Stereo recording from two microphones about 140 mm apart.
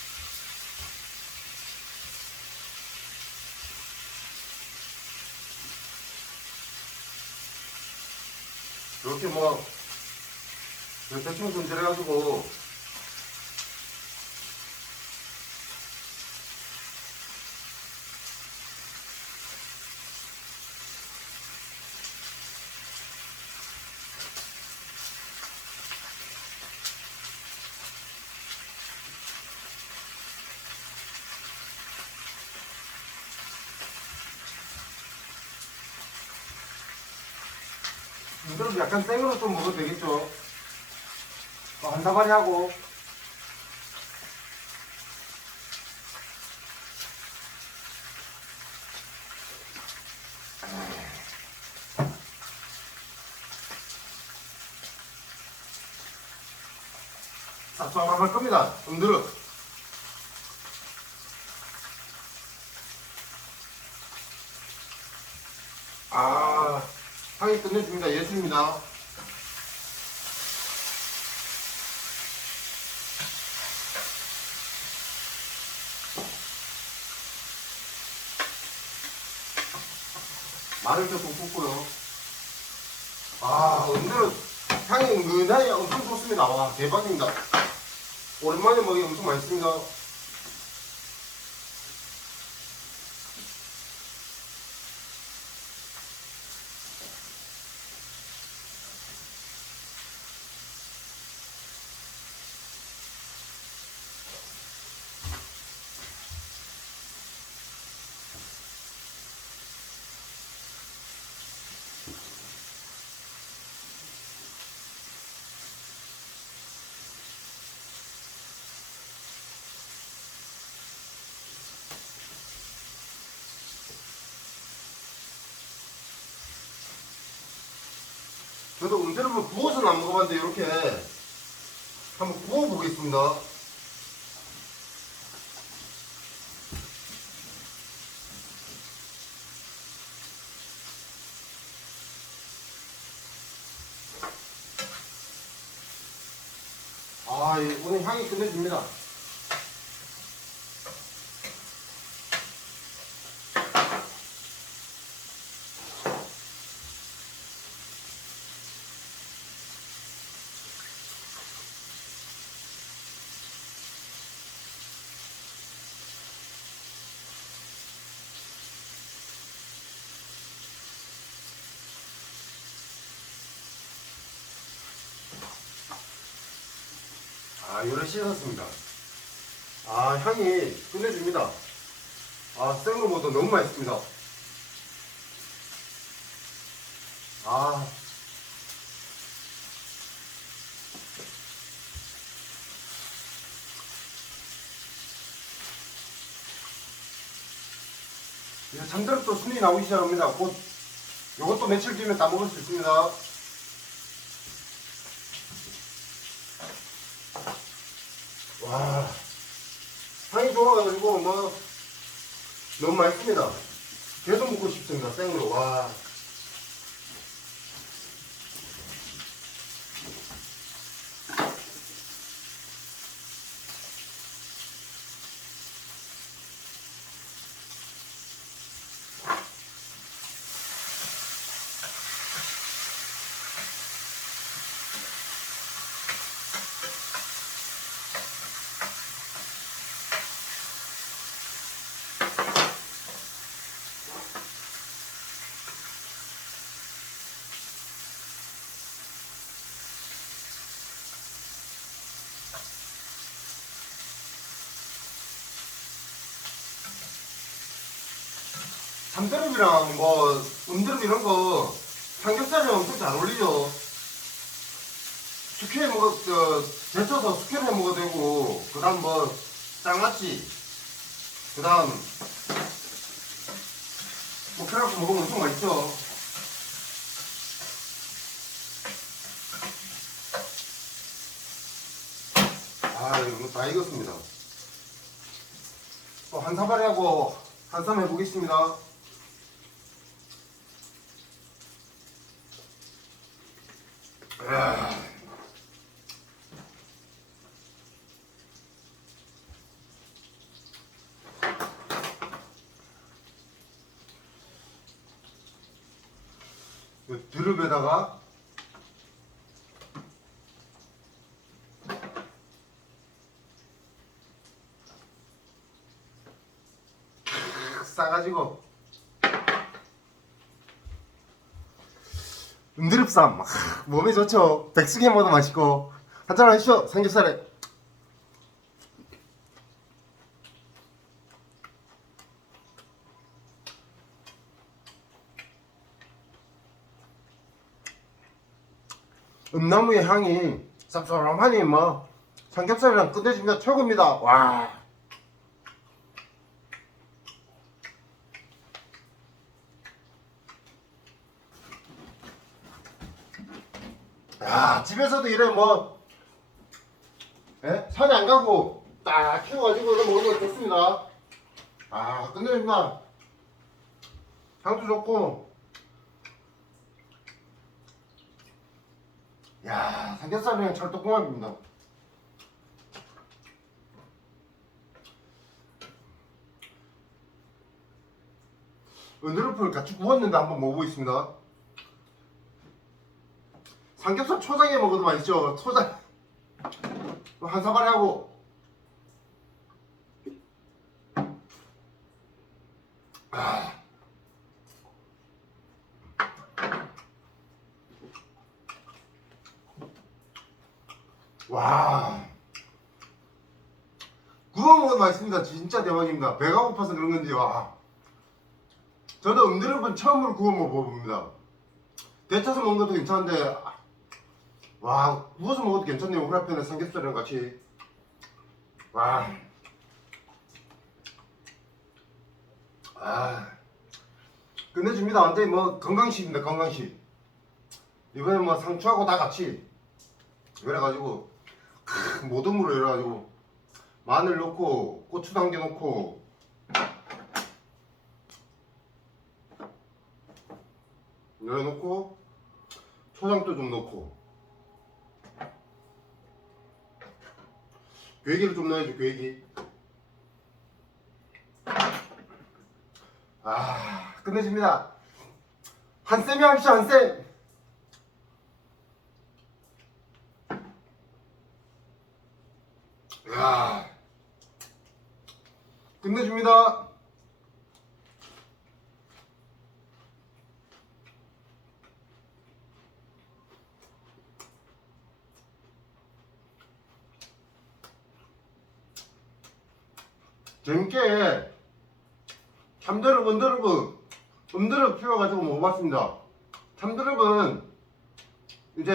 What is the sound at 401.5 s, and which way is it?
A man's voice, 10° right (ahead or behind).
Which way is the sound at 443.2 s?
10° right (ahead or behind).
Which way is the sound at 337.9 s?
20° left (ahead or behind).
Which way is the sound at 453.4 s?
10° right (ahead or behind).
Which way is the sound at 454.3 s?
10° right (ahead or behind).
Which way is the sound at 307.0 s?
10° right (ahead or behind).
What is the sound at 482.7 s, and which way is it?
Speech, 10° right (ahead or behind).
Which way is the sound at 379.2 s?
15° right (ahead or behind).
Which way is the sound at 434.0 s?
5° right (ahead or behind).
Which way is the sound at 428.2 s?
10° right (ahead or behind).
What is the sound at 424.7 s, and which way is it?
Speech, 5° right (ahead or behind).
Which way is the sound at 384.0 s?
10° right (ahead or behind).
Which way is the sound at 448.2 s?
10° right (ahead or behind).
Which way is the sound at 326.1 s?
25° left (ahead or behind).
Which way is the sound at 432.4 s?
5° right (ahead or behind).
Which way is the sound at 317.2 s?
5° right (ahead or behind).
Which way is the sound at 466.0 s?
10° right (ahead or behind).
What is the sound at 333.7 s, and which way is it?
Tick-tock, 10° left (ahead or behind).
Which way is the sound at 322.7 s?
20° left (ahead or behind).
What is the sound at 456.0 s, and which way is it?
A man's voice, 5° right (ahead or behind).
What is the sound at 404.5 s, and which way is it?
Speech, centre (ahead or behind).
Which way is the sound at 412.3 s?
10° right (ahead or behind).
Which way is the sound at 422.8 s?
5° right (ahead or behind).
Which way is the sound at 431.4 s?
5° right (ahead or behind).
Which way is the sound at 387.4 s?
10° right (ahead or behind).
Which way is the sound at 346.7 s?
10° left (ahead or behind).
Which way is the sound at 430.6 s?
5° right (ahead or behind).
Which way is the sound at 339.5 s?
15° left (ahead or behind).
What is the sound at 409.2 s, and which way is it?
A man's voice, 10° right (ahead or behind).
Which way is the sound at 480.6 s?
10° right (ahead or behind).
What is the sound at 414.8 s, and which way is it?
A man's voice, 10° right (ahead or behind).